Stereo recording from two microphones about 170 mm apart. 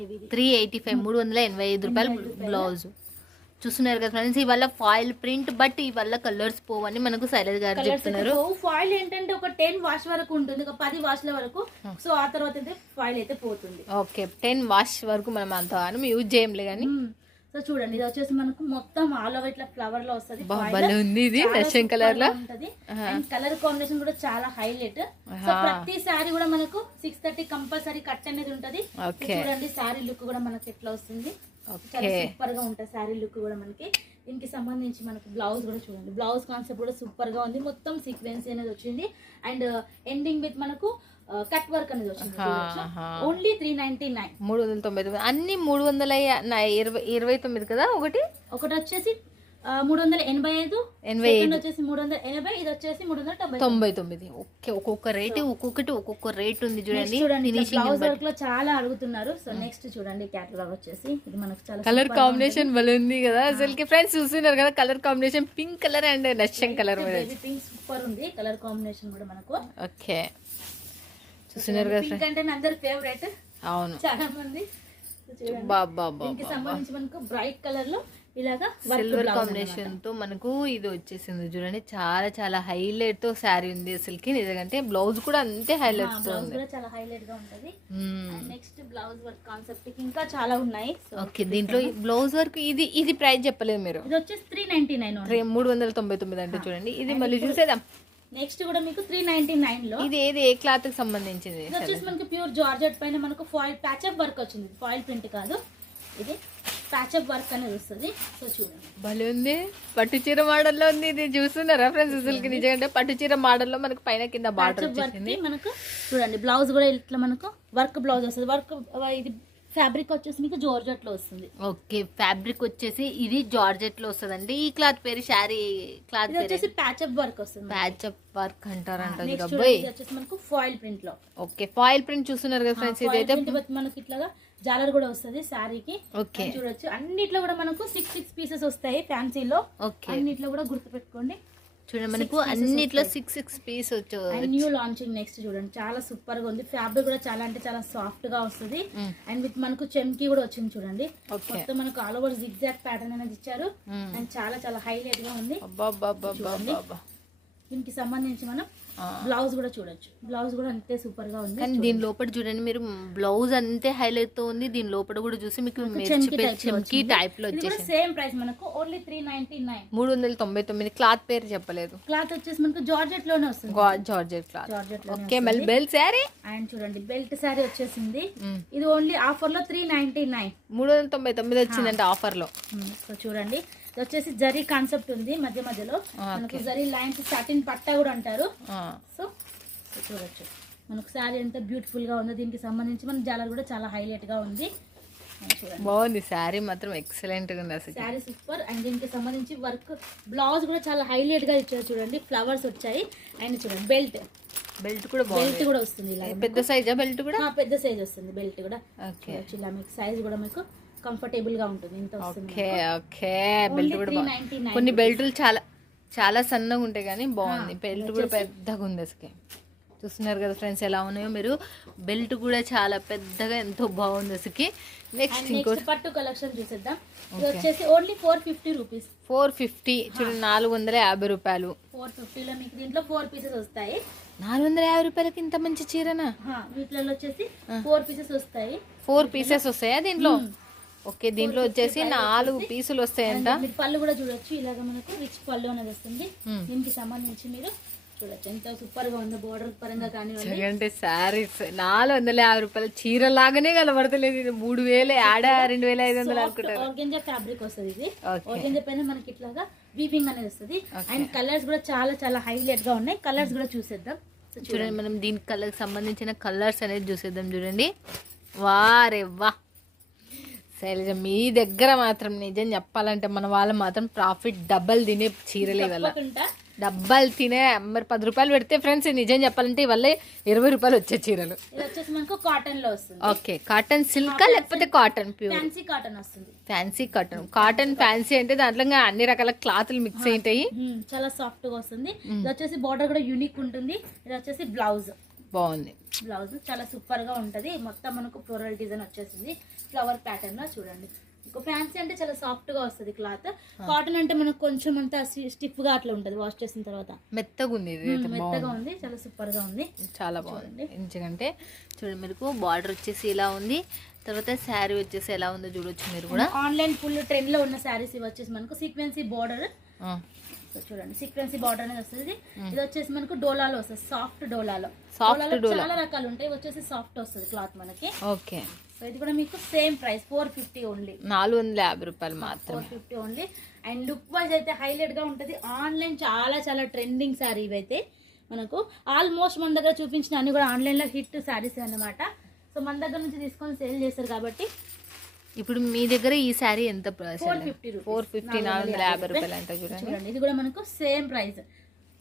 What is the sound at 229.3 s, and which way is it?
Speech, centre (ahead or behind).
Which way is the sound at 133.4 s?
25° right (ahead or behind).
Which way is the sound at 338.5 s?
30° right (ahead or behind).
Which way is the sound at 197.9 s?
20° right (ahead or behind).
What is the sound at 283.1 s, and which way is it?
A woman's voice, centre (ahead or behind).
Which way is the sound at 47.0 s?
Centre (ahead or behind).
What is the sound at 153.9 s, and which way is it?
Speech, 5° left (ahead or behind).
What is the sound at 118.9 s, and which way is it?
A woman's voice, 50° right (ahead or behind).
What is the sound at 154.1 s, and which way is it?
A woman's voice, 20° right (ahead or behind).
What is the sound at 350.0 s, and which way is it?
A woman's voice, 20° right (ahead or behind).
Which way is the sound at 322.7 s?
20° right (ahead or behind).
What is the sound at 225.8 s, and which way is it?
A woman's voice, 25° right (ahead or behind).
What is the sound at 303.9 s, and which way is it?
A woman's voice, 40° right (ahead or behind).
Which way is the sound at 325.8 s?
25° right (ahead or behind).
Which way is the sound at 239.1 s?
5° left (ahead or behind).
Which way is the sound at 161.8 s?
Centre (ahead or behind).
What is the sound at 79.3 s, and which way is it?
A woman's voice, 5° left (ahead or behind).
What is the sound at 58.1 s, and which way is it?
A woman's voice, 15° right (ahead or behind).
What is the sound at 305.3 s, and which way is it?
A woman's voice, 45° right (ahead or behind).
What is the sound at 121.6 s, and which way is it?
A woman's voice, centre (ahead or behind).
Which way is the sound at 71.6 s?
5° right (ahead or behind).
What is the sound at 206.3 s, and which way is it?
A woman's voice, centre (ahead or behind).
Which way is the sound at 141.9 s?
5° left (ahead or behind).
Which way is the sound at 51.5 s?
25° right (ahead or behind).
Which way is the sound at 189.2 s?
20° right (ahead or behind).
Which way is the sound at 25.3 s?
Centre (ahead or behind).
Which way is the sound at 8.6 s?
15° right (ahead or behind).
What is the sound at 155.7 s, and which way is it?
Speech, 5° left (ahead or behind).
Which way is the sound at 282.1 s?
25° right (ahead or behind).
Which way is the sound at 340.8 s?
5° right (ahead or behind).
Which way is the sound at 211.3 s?
20° right (ahead or behind).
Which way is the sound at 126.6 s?
25° right (ahead or behind).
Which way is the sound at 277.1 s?
Centre (ahead or behind).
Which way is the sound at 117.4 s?
20° right (ahead or behind).